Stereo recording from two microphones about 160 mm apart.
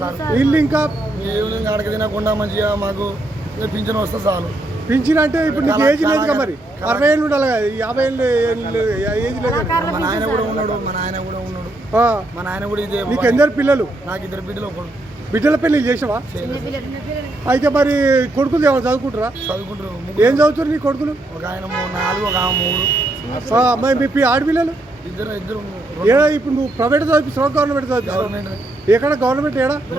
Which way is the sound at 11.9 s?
10° right (ahead or behind).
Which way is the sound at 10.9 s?
45° right (ahead or behind).